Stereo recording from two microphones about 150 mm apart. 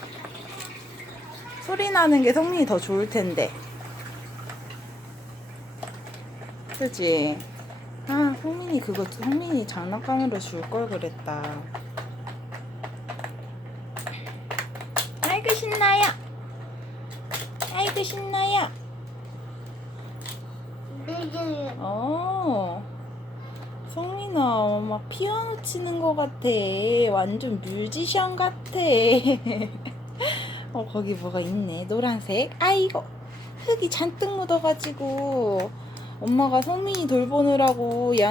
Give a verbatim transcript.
소리 나는 게 성민이 더 좋을 텐데. 그치? 아, 성민이 그거 성민이 장난감으로 줄 걸 그랬다. 아이고 신나요. 아이고 신나요. 네. 어. 성민아, 막 피아노 치는 거 같아. 완전 뮤지션 같아. 어, 거기 뭐가 있네. 노란색. 아이고, 흙이 잔뜩 묻어가지고 엄마가 성민이 돌보느라고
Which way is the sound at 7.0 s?
25° left (ahead or behind).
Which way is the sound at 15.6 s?
40° left (ahead or behind).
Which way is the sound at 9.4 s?
30° left (ahead or behind).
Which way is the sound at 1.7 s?
20° left (ahead or behind).